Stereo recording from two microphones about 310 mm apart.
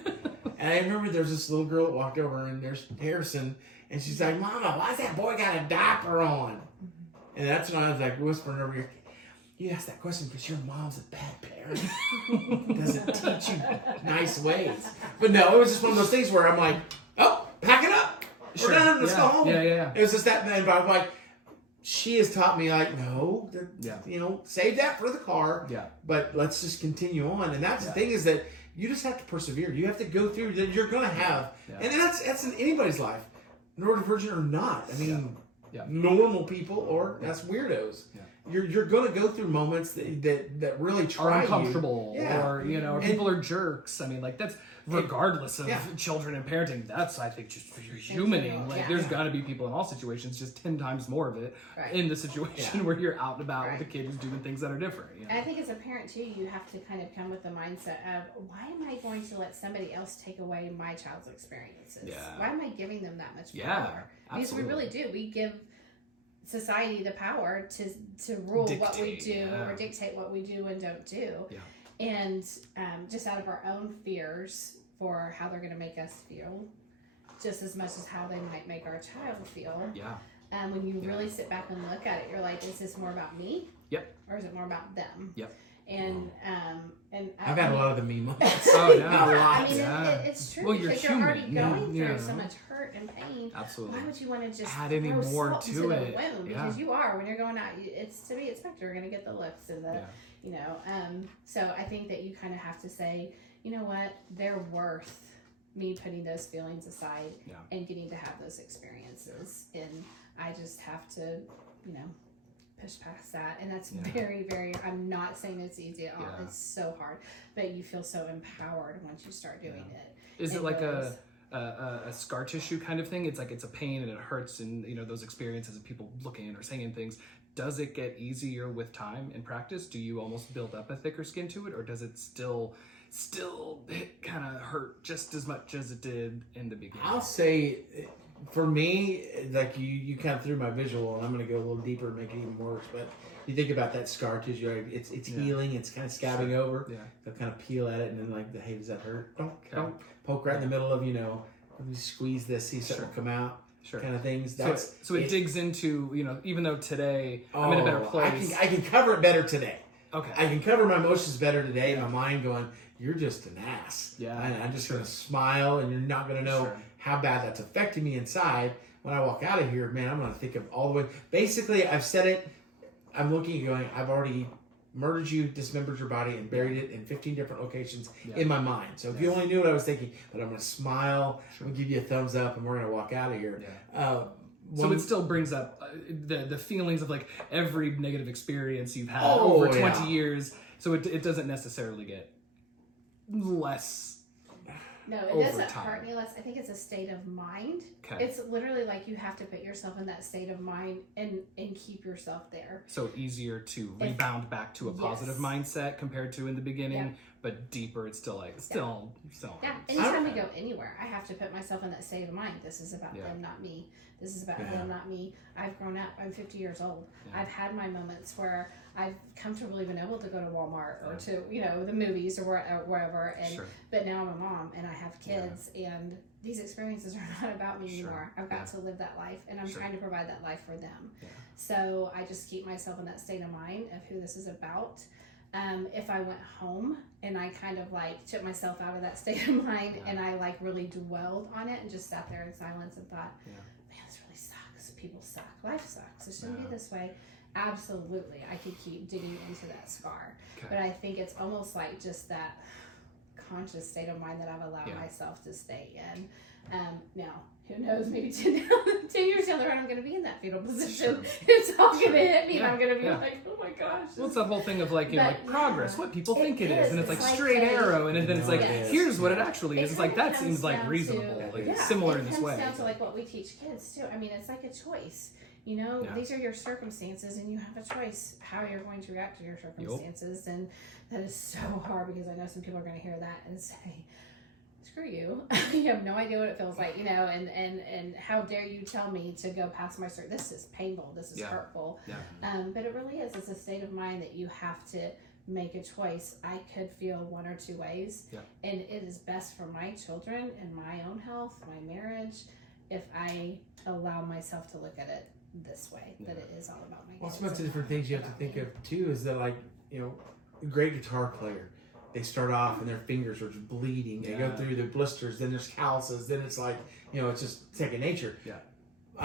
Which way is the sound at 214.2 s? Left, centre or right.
Right.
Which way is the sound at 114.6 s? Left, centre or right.
Right.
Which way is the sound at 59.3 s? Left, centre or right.
Right.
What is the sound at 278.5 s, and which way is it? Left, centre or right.
Speech, right.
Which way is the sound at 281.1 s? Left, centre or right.
Right.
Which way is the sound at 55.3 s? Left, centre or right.
Right.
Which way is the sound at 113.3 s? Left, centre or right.
Right.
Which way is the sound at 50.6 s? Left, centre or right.
Centre.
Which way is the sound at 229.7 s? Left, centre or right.
Right.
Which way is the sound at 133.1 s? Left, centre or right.
Centre.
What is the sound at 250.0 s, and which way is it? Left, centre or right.
A woman's voice, right.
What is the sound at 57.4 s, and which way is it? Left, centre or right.
Speech, right.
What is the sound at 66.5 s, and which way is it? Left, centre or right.
Speech, right.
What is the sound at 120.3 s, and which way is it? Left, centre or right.
Speech, centre.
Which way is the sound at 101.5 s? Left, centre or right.
Right.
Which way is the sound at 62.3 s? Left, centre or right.
Right.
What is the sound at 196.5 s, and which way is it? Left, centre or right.
A woman's voice, right.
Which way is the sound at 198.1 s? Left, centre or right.
Right.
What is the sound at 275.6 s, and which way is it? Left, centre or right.
A woman's voice, right.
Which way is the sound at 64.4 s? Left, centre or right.
Right.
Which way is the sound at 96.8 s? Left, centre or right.
Right.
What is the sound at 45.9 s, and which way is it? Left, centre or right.
Speech, centre.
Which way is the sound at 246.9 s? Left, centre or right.
Right.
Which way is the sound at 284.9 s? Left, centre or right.
Right.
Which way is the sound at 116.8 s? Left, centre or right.
Right.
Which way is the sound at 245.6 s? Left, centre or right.
Right.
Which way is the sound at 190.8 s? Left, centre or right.
Centre.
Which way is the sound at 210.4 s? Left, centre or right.
Right.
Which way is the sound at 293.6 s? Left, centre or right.
Right.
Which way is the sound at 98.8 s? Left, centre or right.
Right.